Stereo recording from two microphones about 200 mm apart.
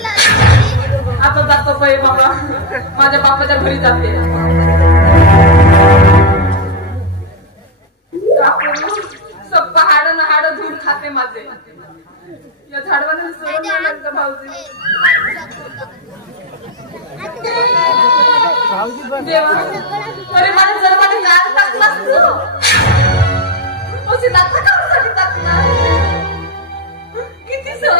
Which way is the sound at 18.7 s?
20° left (ahead or behind).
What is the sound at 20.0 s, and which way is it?
Child singing, 50° left (ahead or behind).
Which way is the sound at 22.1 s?
55° left (ahead or behind).